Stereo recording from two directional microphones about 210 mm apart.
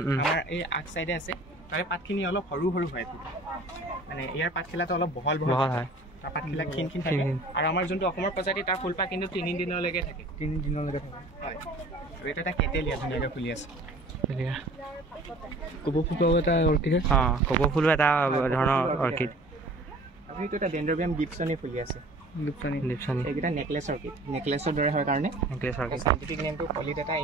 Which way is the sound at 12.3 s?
60° left (ahead or behind).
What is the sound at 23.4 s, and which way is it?
Speech, 35° right (ahead or behind).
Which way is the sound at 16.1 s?
55° left (ahead or behind).